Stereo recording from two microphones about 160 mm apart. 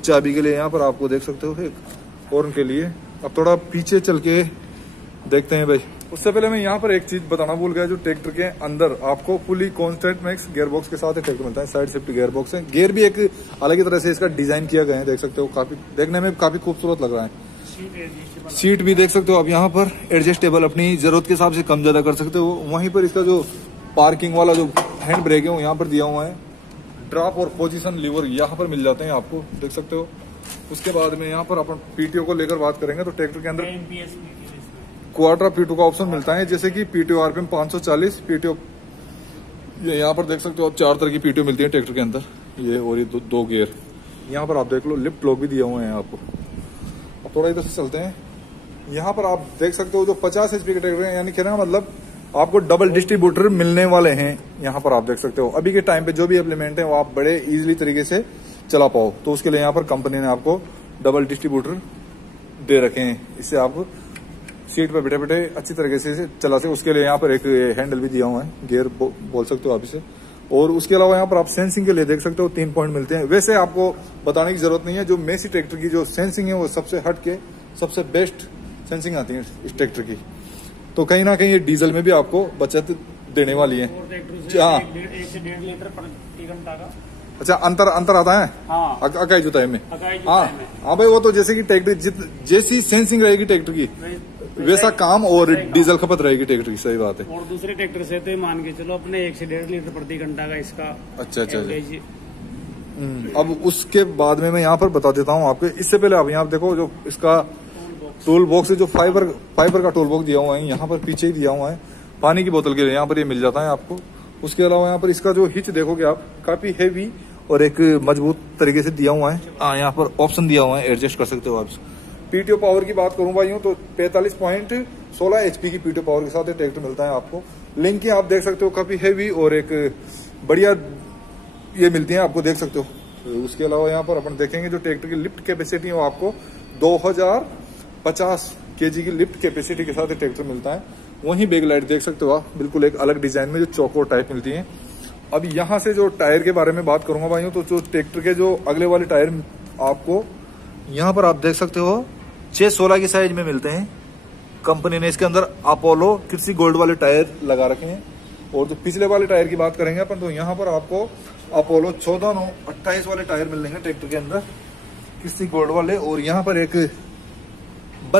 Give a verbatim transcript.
चाबी के लिए यहाँ पर आपको देख सकते हो एक और उनके लिए। अब थोड़ा पीछे चल के देखते हैं भाई। उससे पहले मैं यहाँ पर एक चीज बताना भूल गया, जो ट्रैक्टर के अंदर आपको fully constant max gear box के साथ ट्रैक्टर मिलता है। साइड शिफ्ट गियर बॉक्स है, गियर भी एक अलग ही तरह से इसका डिजाइन किया गया है, देख सकते हो। काफी देखने में काफी खूबसूरत लग रहा है। सीट भी देख सकते हो आप यहाँ पर एडजस्टेबल, अपनी जरूरत के हिसाब से कम ज्यादा कर सकते हो। वहीं पर इसका जो पार्किंग वाला जो हैंड ब्रेक है वो यहाँ पर दिया हुआ है। ड्रॉप और पोजीशन लीवर यहाँ पर मिल जाते हैं आपको, देख सकते हो। उसके बाद में यहाँ पर अपन पीटीओ को लेकर बात करेंगे तो ट्रैक्टर के अंदर क्वार्टर पीटीओ का ऑप्शन मिलता है, जैसे कि पीटीओ आरपीएम पाँच सौ चालीस पीटीओ, यहाँ पर देख सकते हो आप चार तरह की पीटीओ मिलती है ट्रैक्टर के अंदर। ये और ये दो, दो गियर यहाँ पर आप देख लो, लिफ्ट लॉक भी दिया हुआ है आपको। अब थोड़ा इधर से चलते हैं, यहाँ पर आप देख सकते हो जो पचास एचपी के ट्रैक्टर है, यानी कहने का मतलब आपको डबल डिस्ट्रीब्यूटर मिलने वाले हैं। यहाँ पर आप देख सकते हो अभी के टाइम पे जो भी इम्प्लीमेंट है वो आप बड़े इजीली तरीके से चला पाओ, तो उसके लिए यहाँ पर कंपनी ने आपको डबल डिस्ट्रीब्यूटर दे रखे हैं। इससे आप सीट पर बैठे बैठे अच्छी तरीके से चला सके। उसके लिए यहाँ पर एक हैंडल भी दिया हुआ है, गियर बोल सकते हो आप इसे। और उसके अलावा यहाँ पर आप सेंसिंग के लिए देख सकते हो तीन पॉइंट मिलते हैं। वैसे आपको बताने की जरूरत नहीं है, जो मेसी ट्रैक्टर की जो सेंसिंग है वो सबसे हट के सबसे बेस्ट सेंसिंग आती है इस ट्रैक्टर की, तो कहीं ना कहीं ये डीजल में भी आपको बचत देने वाली है। हाँ, एक से डेढ़ लीटर प्रति घंटा का अच्छा अंतर अंतर आता है। हाँ, अकाई जुताई में। हाँ हाँ भाई, वो तो जैसे कि ट्रैक्टर जैसी सेंसिंग रहेगी ट्रैक्टर की वैसा काम और डीजल खपत रहेगी ट्रैक्टर की, सही बात है। और दूसरे ट्रैक्टर से तो मान के चलो अपने एक से डेढ़ लीटर प्रति घंटा का इसका। अच्छा अच्छा, अब उसके बाद में मैं यहाँ पर बता देता हूँ आपको। इससे पहले आप यहाँ देखो जो इसका टूल बॉक्स है, जो फाइबर फाइबर का टूल बॉक्स दिया हुआ है, यहाँ पर पीछे ही दिया हुआ है। पानी की बोतल के लिए यहाँ पर ये मिल जाता है आपको। उसके अलावा यहाँ पर इसका जो हिच देखोगे आप, काफी हैवी और एक मजबूत तरीके से दिया हुआ है। हाँ, यहाँ पर ऑप्शन दिया हुआ है, एडजस्ट कर सकते हो आप। पीटीओ पावर की बात करूं भाइयों तो पैंतालीस पॉइंट सोलह एचपी की पीटीओ पावर के साथ ये ट्रैक्टर मिलता है आपको। लिंक आप देख सकते हो काफी हैवी और एक बढ़िया ये मिलती है आपको, देख सकते हो। उसके अलावा यहाँ पर अपन देखेंगे जो ट्रैक्टर की लिफ्ट कैपेसिटी है वो आपको दो हजार पचास केजी की लिफ्ट कैपेसिटी के साथ ये ट्रैक्टर मिलता है। वहीं बैक लाइट देख सकते हो आप, बिल्कुल एक अलग डिजाइन में जो चौकोर टाइप मिलती है। अब यहाँ से जो टायर के बारे में बात करूंगा भाइयों, तो जो ट्रैक्टर के जो अगले वाले टायर आपको यहाँ पर आप देख सकते हो छह सोलह की साइज में मिलते हैं। कंपनी ने इसके अंदर अपोलो कृषि गोल्ड वाले टायर लगा रखे हैं। और जो पिछले वाले टायर की बात करेंगे अपन, तो यहाँ पर आपको अपोलो चौदह नौ अट्ठाईस वाले टायर मिलेंगे ट्रैक्टर के अंदर, कृषि गोल्ड वाले। और यहाँ पर एक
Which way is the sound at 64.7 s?
15° left (ahead or behind).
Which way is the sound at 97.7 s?
50° left (ahead or behind).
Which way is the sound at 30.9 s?
65° left (ahead or behind).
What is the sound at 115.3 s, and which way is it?
A man's voice, 10° left (ahead or behind).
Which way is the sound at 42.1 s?
35° left (ahead or behind).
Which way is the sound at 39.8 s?
25° left (ahead or behind).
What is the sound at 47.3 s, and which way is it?
A man's voice, 30° left (ahead or behind).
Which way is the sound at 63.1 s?
15° left (ahead or behind).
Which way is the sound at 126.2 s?
20° left (ahead or behind).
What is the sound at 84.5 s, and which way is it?
A man's voice, 30° left (ahead or behind).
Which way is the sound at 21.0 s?
45° left (ahead or behind).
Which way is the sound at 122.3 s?
15° left (ahead or behind).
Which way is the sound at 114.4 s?
35° left (ahead or behind).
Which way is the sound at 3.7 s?
25° left (ahead or behind).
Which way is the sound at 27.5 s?
30° left (ahead or behind).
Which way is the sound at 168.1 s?
40° left (ahead or behind).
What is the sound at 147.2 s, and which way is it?
A man's voice, 10° left (ahead or behind).